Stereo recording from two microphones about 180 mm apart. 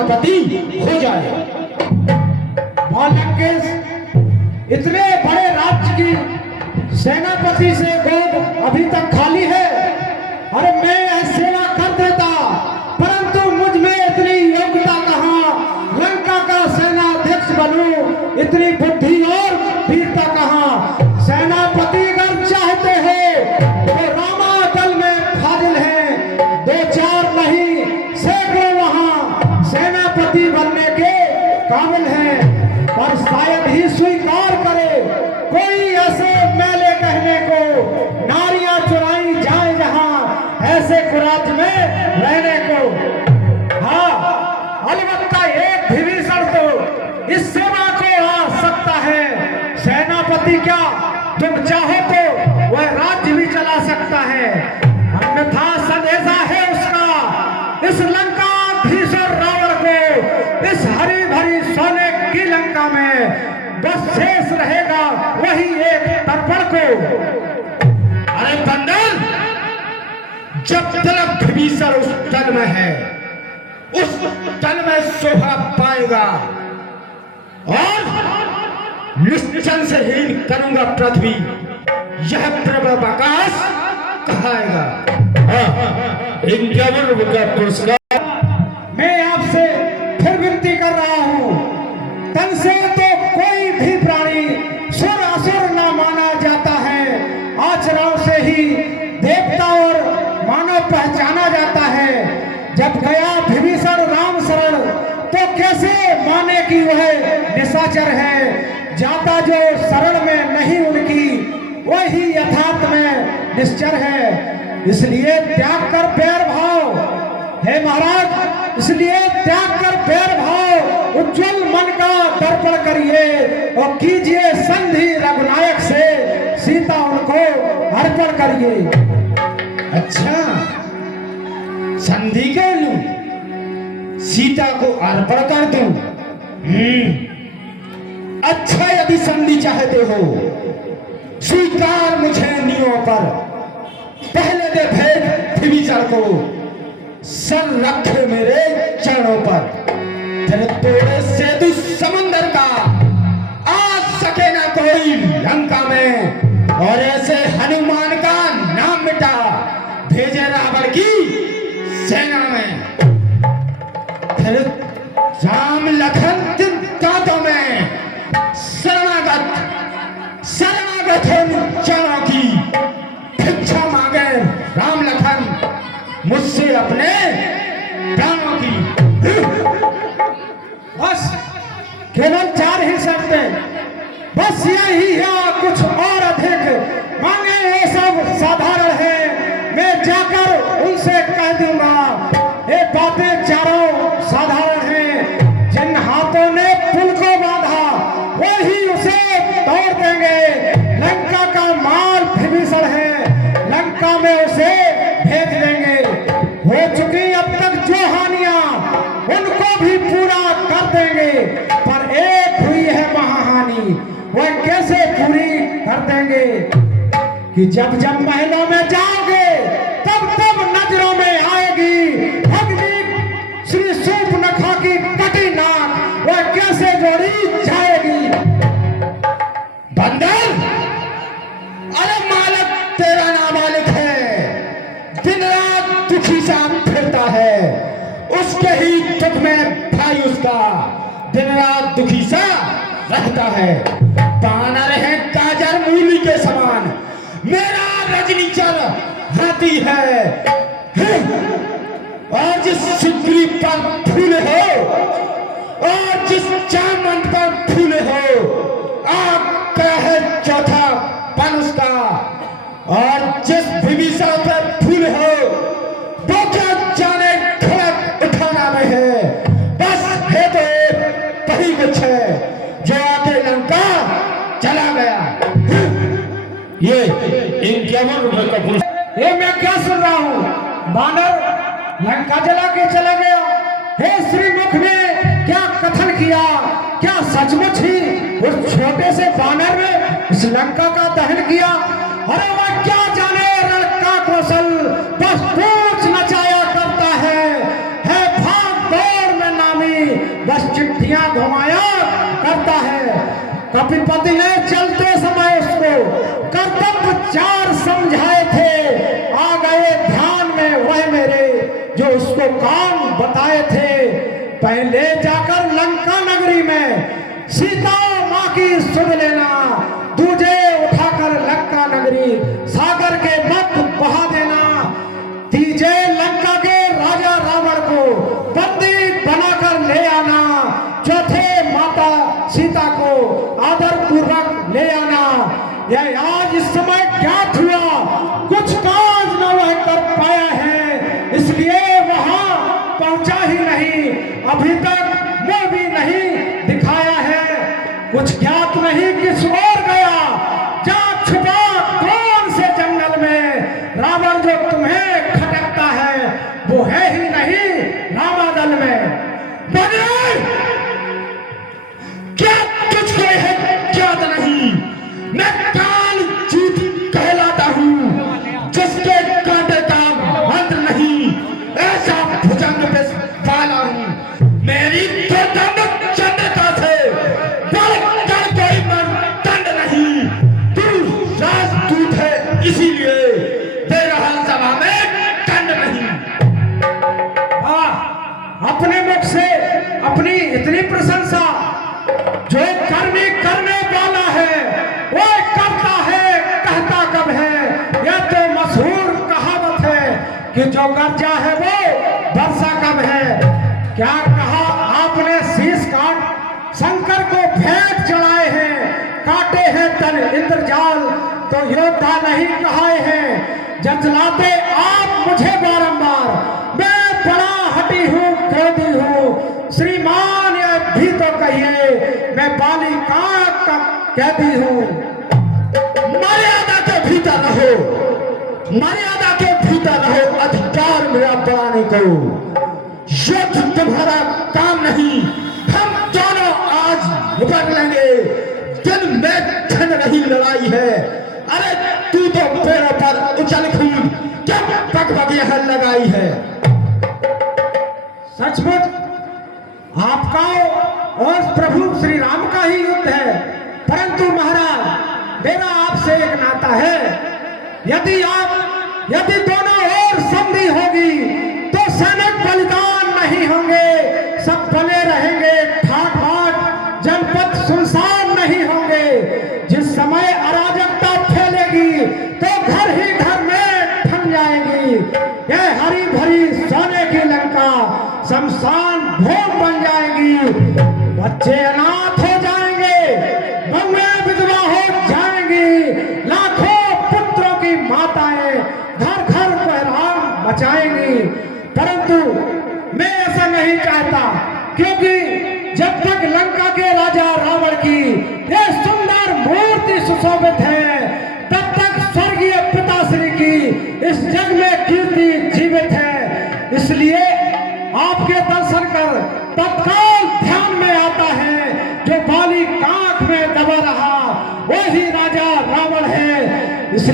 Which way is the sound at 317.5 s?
50° right (ahead or behind).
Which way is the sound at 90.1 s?
45° right (ahead or behind).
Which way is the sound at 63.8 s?
50° right (ahead or behind).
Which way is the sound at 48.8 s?
50° right (ahead or behind).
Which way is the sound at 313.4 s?
50° right (ahead or behind).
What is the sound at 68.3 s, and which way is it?
Music, 50° right (ahead or behind).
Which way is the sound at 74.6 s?
45° right (ahead or behind).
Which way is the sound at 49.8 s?
45° right (ahead or behind).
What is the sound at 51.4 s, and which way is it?
A man's voice, 50° right (ahead or behind).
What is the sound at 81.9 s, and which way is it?
Tabla, 50° right (ahead or behind).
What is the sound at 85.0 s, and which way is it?
Music, 50° right (ahead or behind).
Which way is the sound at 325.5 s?
50° right (ahead or behind).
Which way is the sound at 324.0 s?
50° right (ahead or behind).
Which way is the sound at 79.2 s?
50° right (ahead or behind).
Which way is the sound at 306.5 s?
50° right (ahead or behind).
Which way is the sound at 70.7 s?
50° right (ahead or behind).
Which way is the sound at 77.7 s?
50° right (ahead or behind).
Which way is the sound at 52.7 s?
50° right (ahead or behind).